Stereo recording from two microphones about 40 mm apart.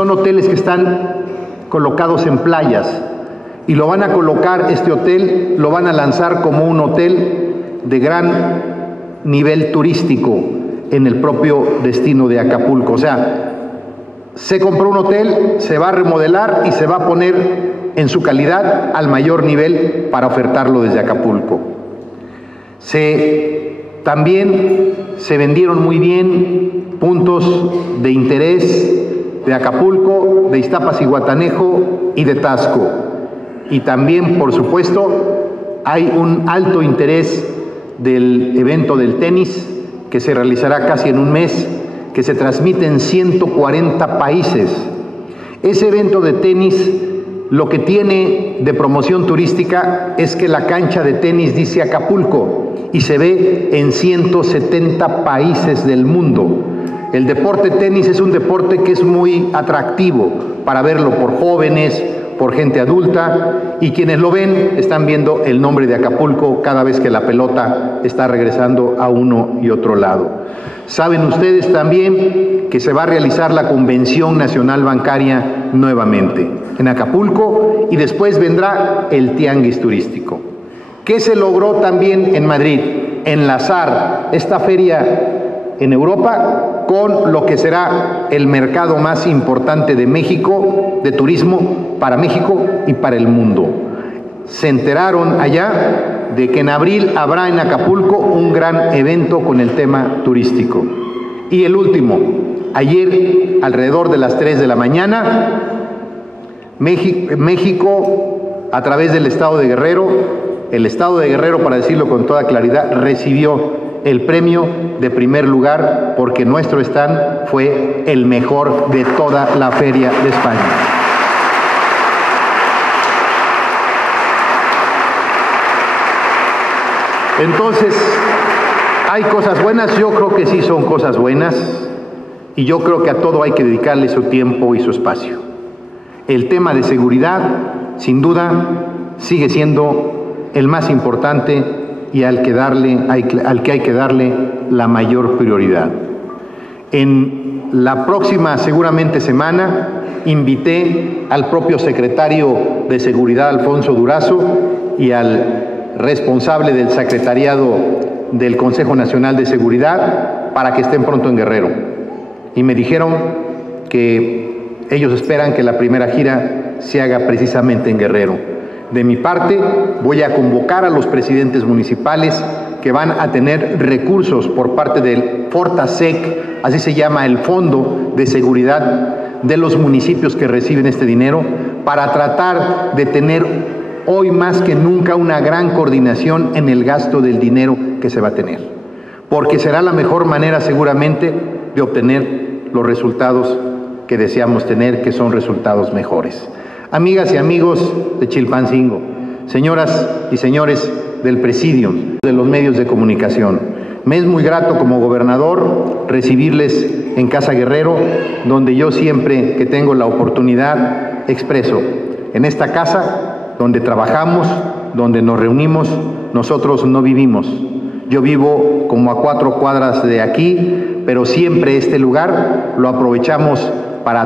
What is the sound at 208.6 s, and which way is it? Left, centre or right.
A man's voice, centre.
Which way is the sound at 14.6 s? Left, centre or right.
Centre.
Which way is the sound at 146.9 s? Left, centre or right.
Centre.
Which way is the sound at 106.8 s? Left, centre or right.
Centre.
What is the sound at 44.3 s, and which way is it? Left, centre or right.
A man's voice, centre.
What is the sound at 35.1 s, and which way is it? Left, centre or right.
A man's voice, centre.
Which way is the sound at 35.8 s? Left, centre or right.
Centre.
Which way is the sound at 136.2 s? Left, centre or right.
Centre.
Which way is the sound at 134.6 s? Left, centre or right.
Centre.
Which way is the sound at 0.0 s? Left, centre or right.
Centre.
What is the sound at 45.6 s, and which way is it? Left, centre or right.
A man's voice, centre.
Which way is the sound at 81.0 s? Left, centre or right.
Centre.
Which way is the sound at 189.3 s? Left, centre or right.
Centre.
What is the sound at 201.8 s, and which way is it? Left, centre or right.
A man's voice, centre.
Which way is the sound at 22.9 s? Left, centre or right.
Centre.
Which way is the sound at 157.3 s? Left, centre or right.
Centre.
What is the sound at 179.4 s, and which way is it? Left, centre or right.
A man's voice, centre.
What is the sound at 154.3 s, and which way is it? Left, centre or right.
A man's voice, centre.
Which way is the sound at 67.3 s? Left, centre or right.
Centre.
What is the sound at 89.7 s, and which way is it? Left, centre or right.
A man's voice, centre.